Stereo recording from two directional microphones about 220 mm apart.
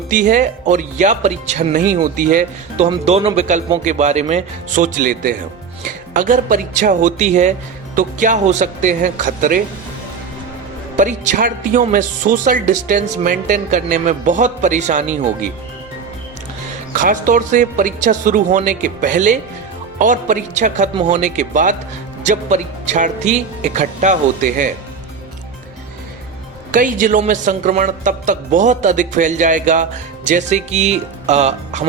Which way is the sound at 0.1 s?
35° right (ahead or behind).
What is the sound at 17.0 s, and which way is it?
Speech, 35° right (ahead or behind).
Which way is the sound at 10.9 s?
35° right (ahead or behind).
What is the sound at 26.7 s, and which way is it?
Speech, 35° right (ahead or behind).